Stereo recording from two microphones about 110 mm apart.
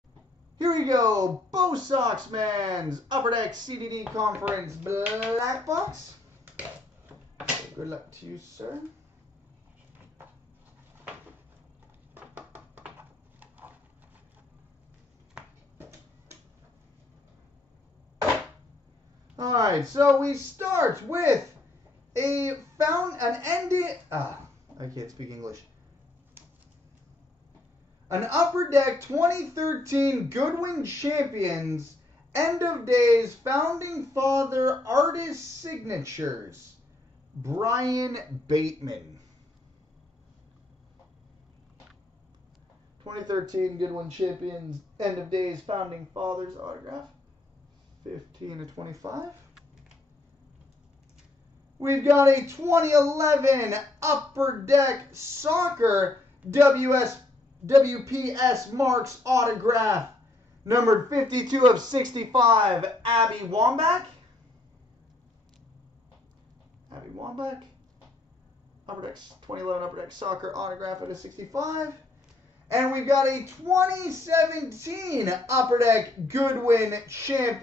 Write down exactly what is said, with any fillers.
Here we go. Bo Sox Man's Upper Deck C D D Conference Black Box. Good luck to you, sir. All right, so we start with a found an ending. Ah, I can't speak English. An Upper Deck twenty thirteen Goodwin Champions End of Days Founding Father Artist Signatures, Brian Bateman. twenty thirteen Goodwin Champions End of Days Founding Fathers autograph. fifteen to twenty-five. We've got a twenty eleven Upper Deck Soccer W S W P S Marks autograph, numbered fifty-two of sixty-five, Abby Wambach. Abby Wambach. Upper Deck twenty eleven Upper Deck Soccer autograph at a sixty-five. And we've got a twenty seventeen Upper Deck Goodwin Champion.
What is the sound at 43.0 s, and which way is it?
Speech, 40° right (ahead or behind).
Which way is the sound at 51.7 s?
25° right (ahead or behind).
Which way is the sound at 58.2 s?
30° right (ahead or behind).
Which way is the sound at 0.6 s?
35° right (ahead or behind).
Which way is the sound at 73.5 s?
25° right (ahead or behind).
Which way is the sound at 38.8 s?
35° right (ahead or behind).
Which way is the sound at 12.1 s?
15° right (ahead or behind).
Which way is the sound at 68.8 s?
40° right (ahead or behind).